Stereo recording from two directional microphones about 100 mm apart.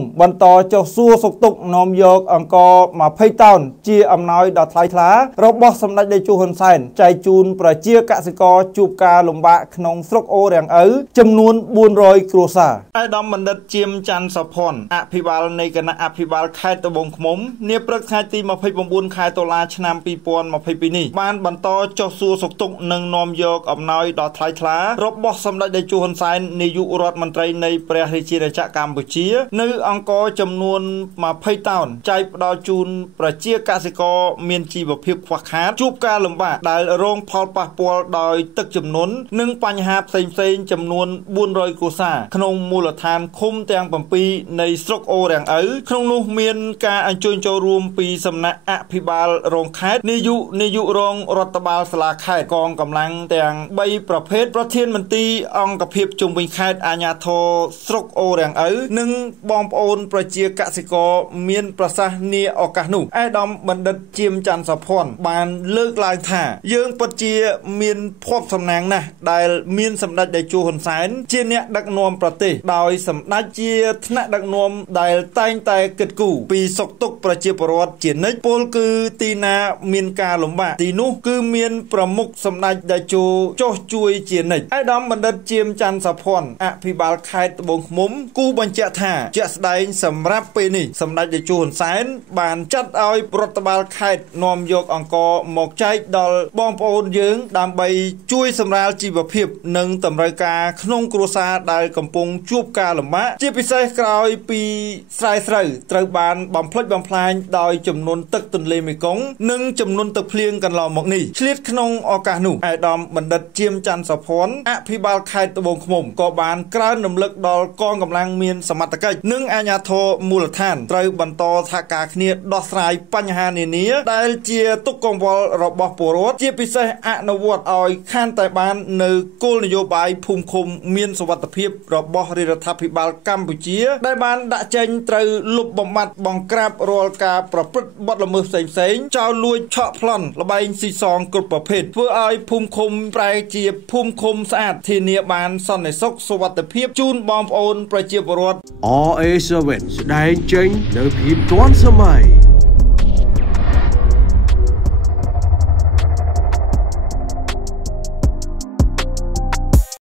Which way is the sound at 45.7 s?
20° right (ahead or behind).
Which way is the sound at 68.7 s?
35° right (ahead or behind).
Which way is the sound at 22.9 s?
20° right (ahead or behind).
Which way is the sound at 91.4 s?
30° right (ahead or behind).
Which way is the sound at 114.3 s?
30° right (ahead or behind).